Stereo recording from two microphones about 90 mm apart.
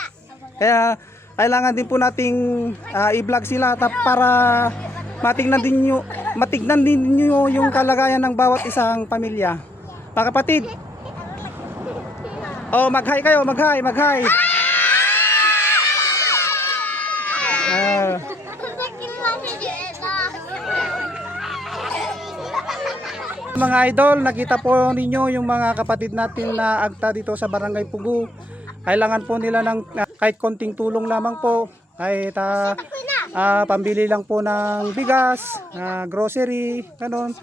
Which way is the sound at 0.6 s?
30° left (ahead or behind).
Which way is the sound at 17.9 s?
25° left (ahead or behind).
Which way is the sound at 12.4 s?
15° left (ahead or behind).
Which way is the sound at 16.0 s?
35° left (ahead or behind).